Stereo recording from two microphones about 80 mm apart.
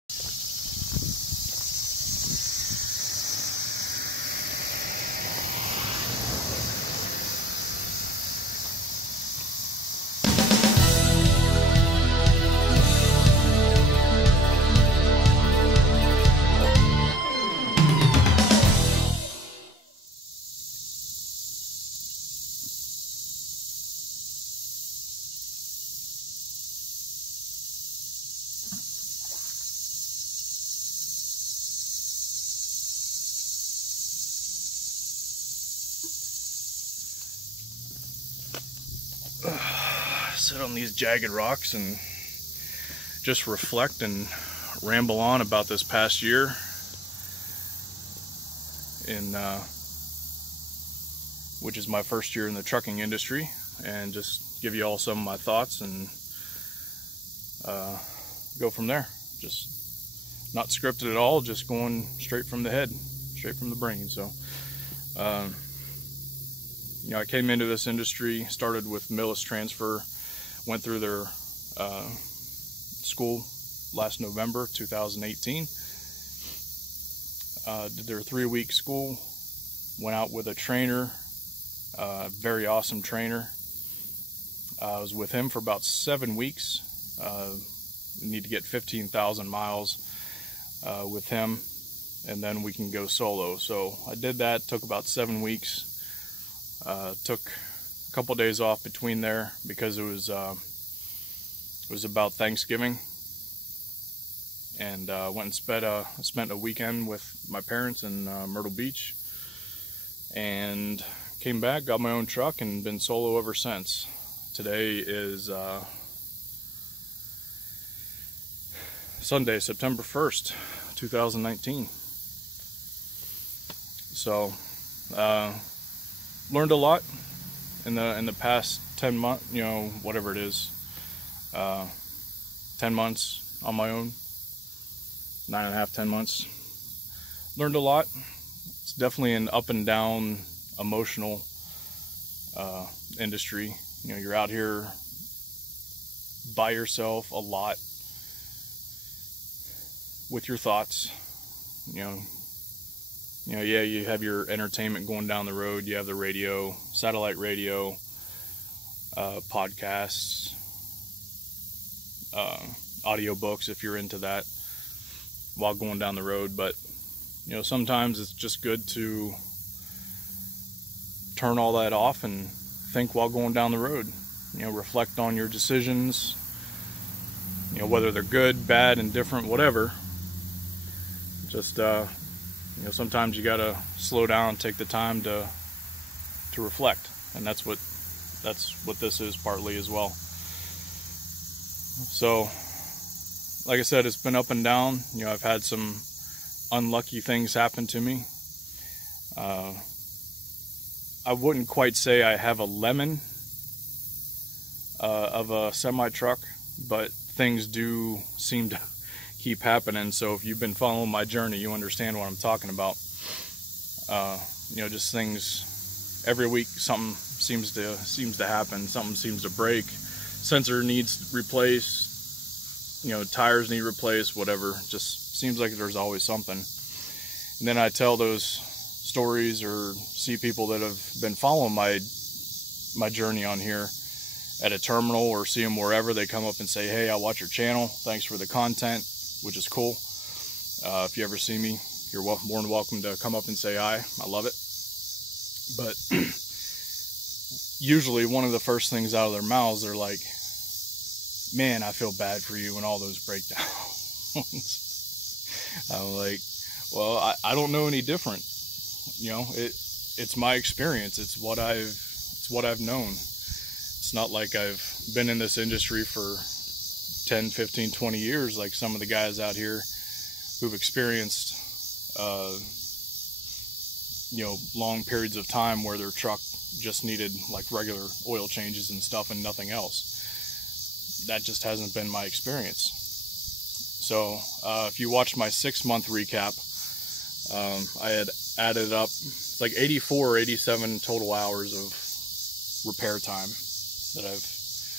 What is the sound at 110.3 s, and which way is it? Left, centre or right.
Speech, centre.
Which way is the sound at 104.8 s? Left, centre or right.
Centre.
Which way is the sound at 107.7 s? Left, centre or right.
Left.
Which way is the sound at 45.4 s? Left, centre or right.
Centre.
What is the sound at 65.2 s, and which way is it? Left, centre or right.
Speech, centre.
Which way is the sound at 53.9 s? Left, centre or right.
Centre.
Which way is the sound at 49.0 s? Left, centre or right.
Centre.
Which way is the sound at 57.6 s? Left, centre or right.
Centre.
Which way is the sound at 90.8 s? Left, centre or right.
Centre.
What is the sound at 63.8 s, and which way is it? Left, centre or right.
Speech, centre.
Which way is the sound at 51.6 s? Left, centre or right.
Centre.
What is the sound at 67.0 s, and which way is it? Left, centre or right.
Speech, centre.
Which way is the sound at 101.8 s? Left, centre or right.
Centre.